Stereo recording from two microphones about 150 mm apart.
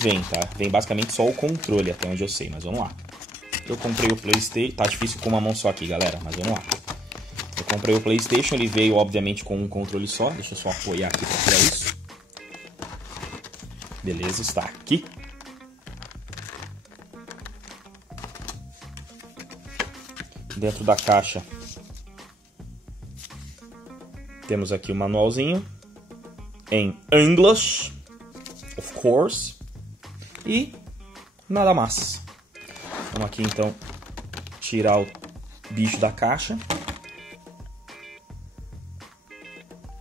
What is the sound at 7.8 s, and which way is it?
Speech, 5° right (ahead or behind).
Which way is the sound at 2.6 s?
15° right (ahead or behind).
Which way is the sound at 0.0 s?
5° right (ahead or behind).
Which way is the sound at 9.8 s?
70° right (ahead or behind).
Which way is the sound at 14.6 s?
15° right (ahead or behind).